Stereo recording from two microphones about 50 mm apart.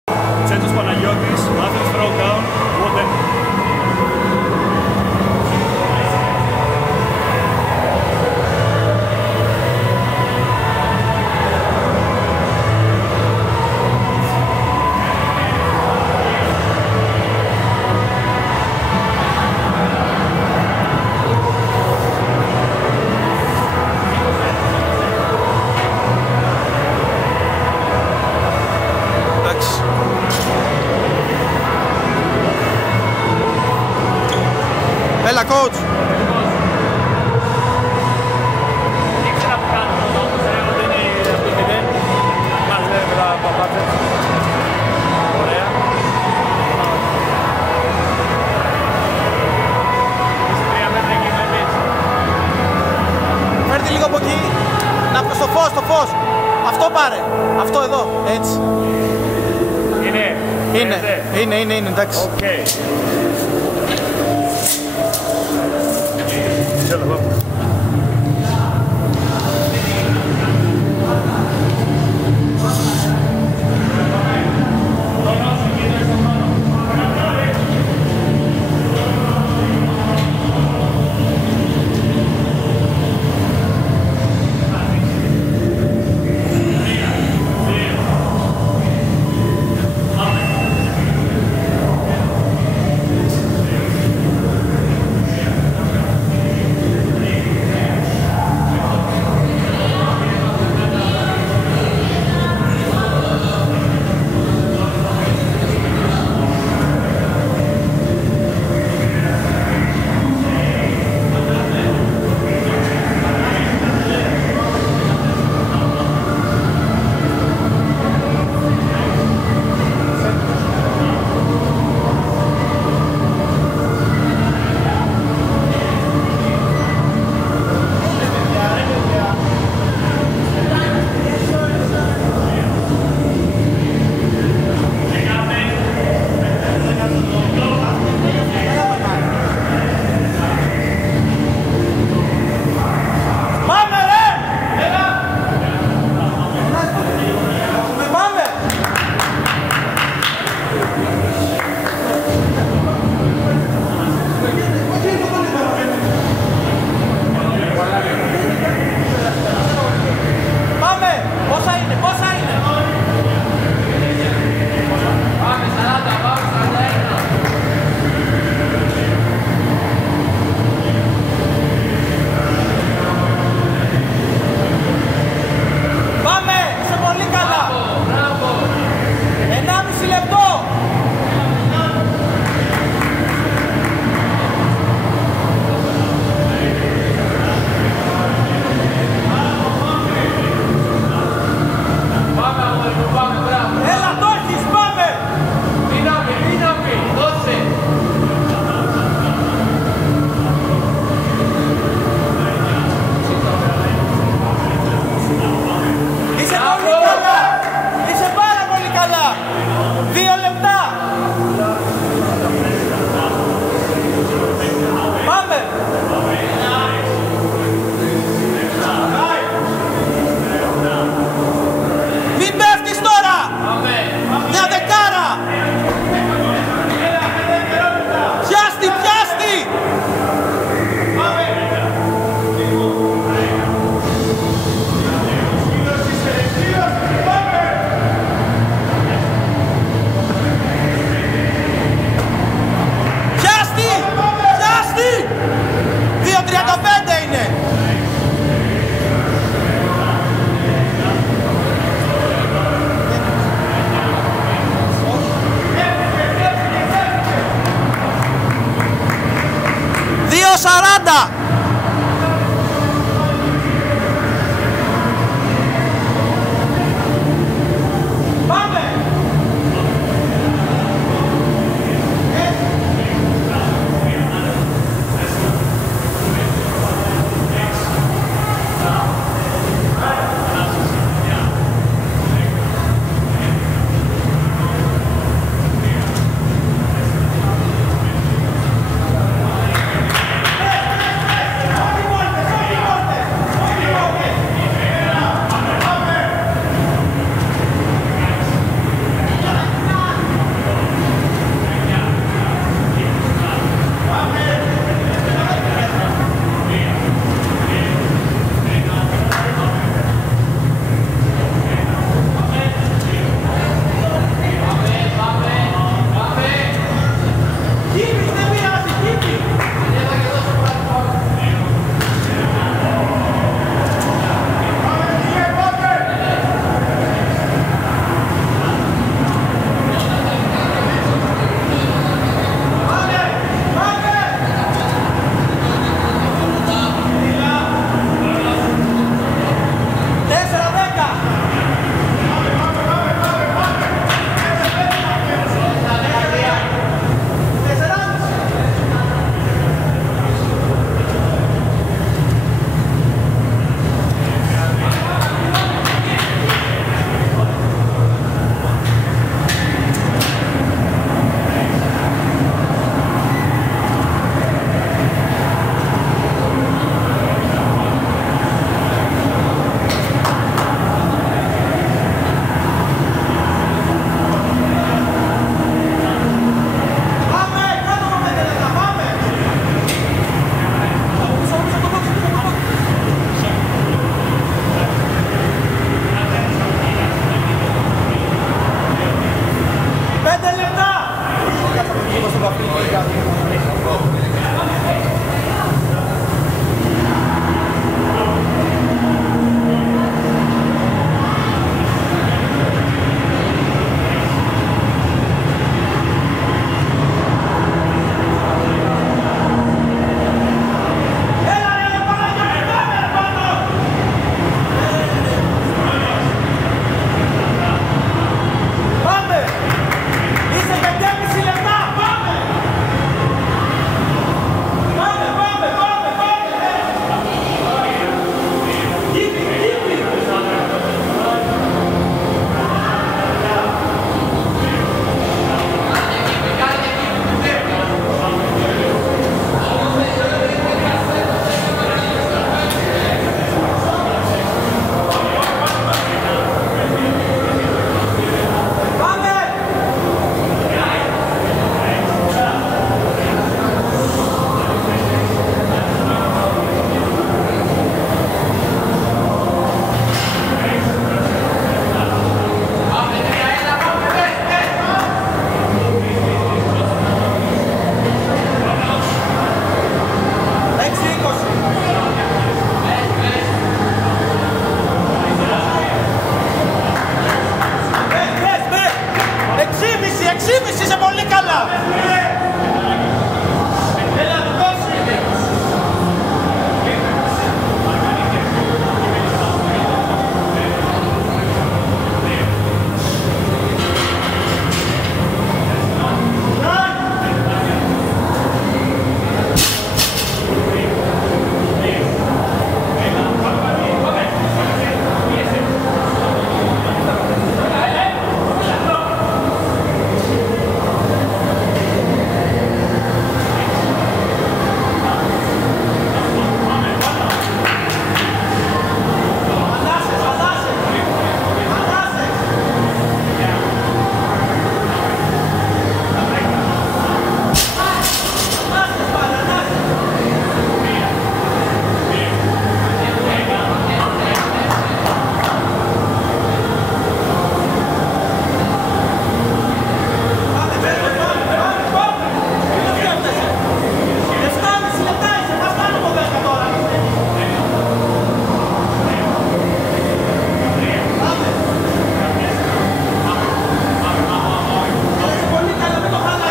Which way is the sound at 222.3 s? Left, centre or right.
Centre.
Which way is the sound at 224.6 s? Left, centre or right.
Centre.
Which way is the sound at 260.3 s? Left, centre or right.
Centre.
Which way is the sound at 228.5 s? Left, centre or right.
Centre.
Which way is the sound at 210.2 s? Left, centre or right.
Left.